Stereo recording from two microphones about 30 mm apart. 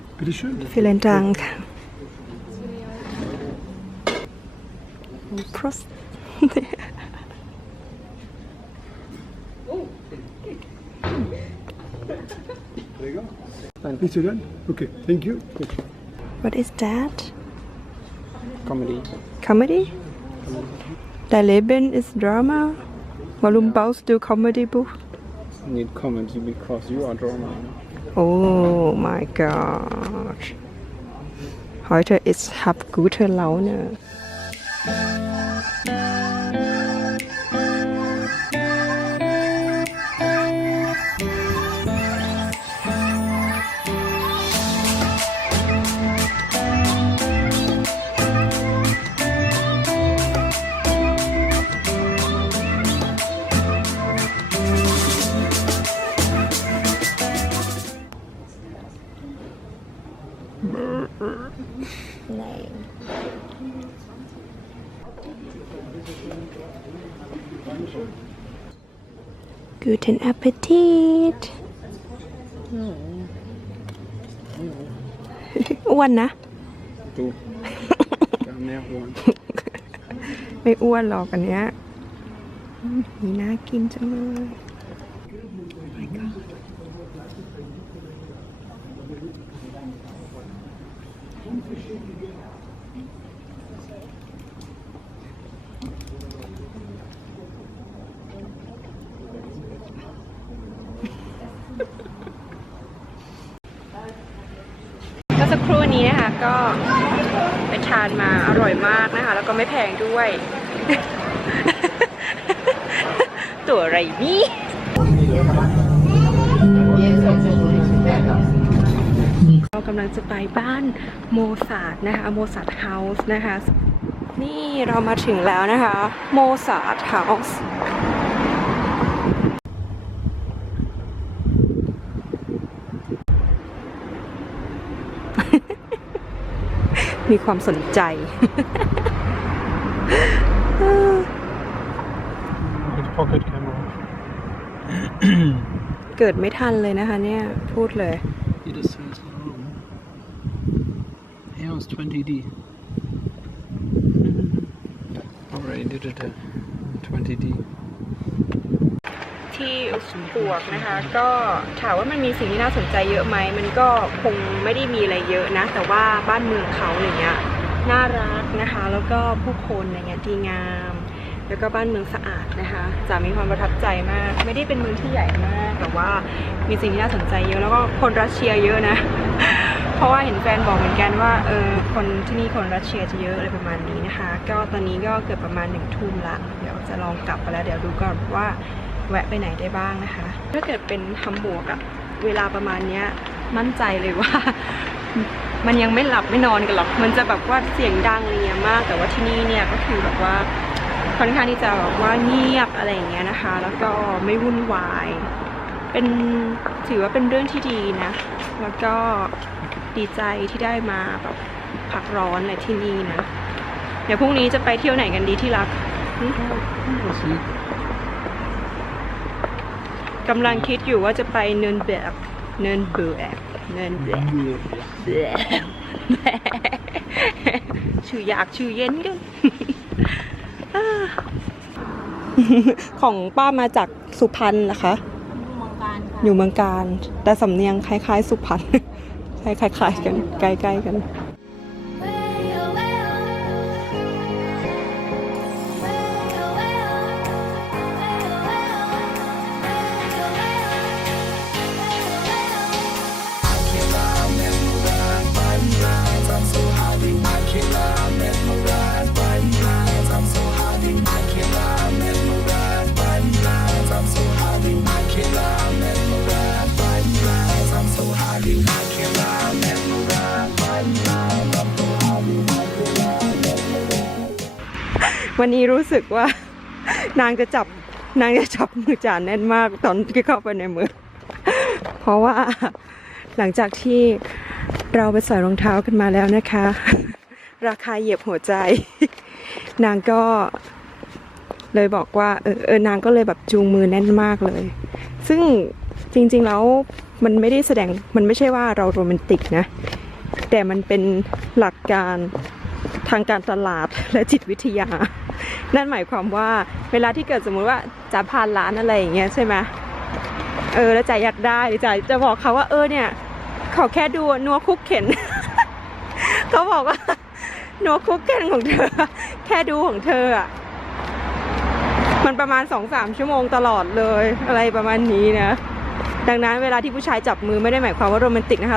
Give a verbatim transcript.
Bitte schön. Vielen Dank. Prost. It's done? Okay, thank you. What is that? Comedy. Comedy? Dein Leben is drama. Warum baust du Comedy-Buch? Need comedy because you are drama. Oh my gosh. Heute ist hab gute Laune. Nein. Guten Appetit. อ้วนนะดูแม่อ้วนไม่อ้วนหรอกอันเนี้ยนี่น่ากินจังเลยก็สักครู่นี้นะคะก็ไปทานมาอร่อยมากนะคะแล้วก็ไม่แพงด้วย ตัวอะไรนี่เรากำลังจะไปบ้านโมซาร์ทนะคะโมซาร์ทเฮาส์นะคะนี่เรามาถึงแล้วนะคะโมซาร์ทเฮาส์มีความสนใจ เกิดไม่ทันเลยนะคะเนี่ยพูดเลย House twenty D already did it at twenty D ที่อุสมพวกนะคะก็ถามว่ามันมีสิ่งที่น่าสนใจเยอะไหมมันก็คงไม่ได้มีอะไรเยอะนะแต่ว่าบ้านเมืองเขาอะไรเงี้ยน่ารักนะคะแล้วก็ผู้คนอะไรเงี้ยดีงาม แล้วก็บ้านเมืองสะอาดนะคะจะมีความประทับใจมากไม่ได้เป็นเมืองที่ใหญ่มากแต่ว่ามีสิ่งที่น่าสนใจเยอะแล้วก็คนรัสเซียเยอะนะเพราะว่าเห็นแฟนบอกเหมือนกันว่าเออคนที่นี่คนรัสเซียจะเยอะอะไรประมาณนี้นะคะก็ตอนนี้ก็เกือบประมาณหนึ่งทุ่มละเดี๋ยวจะลองกลับไปแล้วเดี๋ยวดูก่อนว่าแวะไปไหนได้บ้างนะคะถ้าเกิดเป็นฮัมบูร์กอะเวลาประมาณนี้มั่นใจเลยว่ามันยังไม่หลับไม่นอนกันหรอกมันจะแบบว่าเสียงดังอะไรเงี้ยมากแต่ว่าที่นี่เนี่ยก็คือแบบว่าค่อนข้างที่จะแบบว่าเงียบอะไรอย่างเงี้ยนะคะแล้วก็ไม่วุ่นวายเป็นถือว่าเป็นเรื่องที่ดีนะแล้วก็ดีใจที่ได้มาแบบพักร้อนในที่นี่นะเดี๋ยวพรุ่งนี้จะไปเที่ยวไหนกันดีที่รักกำลังคิดอยู่ว่าจะไปเนินเบิร์กเนินเบิร์กเนินเบิร์กชื่ออยากชื่อเย็นกันของป้ามาจากสุพรรณนะคะอยู่เมืองการแต่สำเนียงคล้ายๆสุพรรณคล้ายๆกันใกล้ๆกันวันนี้รู้สึกว่านางจะจับนางจะจับมือจ่าแน่นมากตอนที่เข้าไปในเมืองเพราะว่าหลังจากที่เราไปใส่รองเท้ากันมาแล้วนะคะราคาเหยียบหัวใจนางก็เลยบอกว่าเออเออนางก็เลยแบบจูงมือแน่นมากเลยซึ่งจริงๆแล้วมันไม่ได้แสดงมันไม่ใช่ว่าเราโรแมนติกนะแต่มันเป็นหลักการทางการตลาดและจิตวิทยานั่นหมายความว่าเวลาที่เกิดสมมุติว่าจะผ่านร้านอะไรอย่างเงี้ยใช่ไหมเออแล้วจ่ายอยากได้หรือจ่ายจะบอกเขาว่าเออเนี่ยขอแค่ดูนัวคุกเข็น เขาบอกว่านัวคุกเข็นของเธอแค่ดูของเธออ่ะมันประมาณ สองถึงสาม ชั่วโมงตลอดเลยอะไรประมาณนี้นะดังนั้นเวลาที่ผู้ชายจับมือไม่ได้หมายความว่าโรแมนติกนะคะ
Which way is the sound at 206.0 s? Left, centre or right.
Centre.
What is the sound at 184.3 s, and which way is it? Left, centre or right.
Speech, centre.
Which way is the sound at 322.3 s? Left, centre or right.
Left.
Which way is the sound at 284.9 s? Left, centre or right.
Left.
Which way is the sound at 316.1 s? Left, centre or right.
Left.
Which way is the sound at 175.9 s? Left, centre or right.
Centre.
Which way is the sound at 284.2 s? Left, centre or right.
Centre.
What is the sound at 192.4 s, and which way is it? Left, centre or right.
Speech, centre.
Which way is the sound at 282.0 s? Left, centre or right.
Left.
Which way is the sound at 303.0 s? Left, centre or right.
Left.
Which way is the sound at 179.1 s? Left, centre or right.
Centre.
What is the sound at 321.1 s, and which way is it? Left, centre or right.
Vehicle, centre.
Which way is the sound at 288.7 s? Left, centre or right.
Left.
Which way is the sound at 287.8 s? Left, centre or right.
Left.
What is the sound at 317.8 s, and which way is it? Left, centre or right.
Speech, left.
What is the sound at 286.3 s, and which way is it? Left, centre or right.
Speech, left.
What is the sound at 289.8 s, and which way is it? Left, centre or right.
Speech, left.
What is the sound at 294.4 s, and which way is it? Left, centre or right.
Speech, centre.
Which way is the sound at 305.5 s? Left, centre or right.
Left.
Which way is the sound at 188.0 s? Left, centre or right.
Centre.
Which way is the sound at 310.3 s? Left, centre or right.
Centre.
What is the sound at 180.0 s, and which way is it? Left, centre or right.
Speech, centre.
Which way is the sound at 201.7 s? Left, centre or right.
Right.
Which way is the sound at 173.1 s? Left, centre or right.
Centre.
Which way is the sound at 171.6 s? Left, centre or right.
Centre.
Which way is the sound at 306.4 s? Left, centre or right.
Left.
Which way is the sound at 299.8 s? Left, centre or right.
Centre.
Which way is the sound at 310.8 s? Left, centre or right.
Left.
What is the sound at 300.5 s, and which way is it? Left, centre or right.
Speech, left.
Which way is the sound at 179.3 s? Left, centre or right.
Centre.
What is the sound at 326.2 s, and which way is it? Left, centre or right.
Speech, left.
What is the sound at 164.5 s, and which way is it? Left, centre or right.
Speech, centre.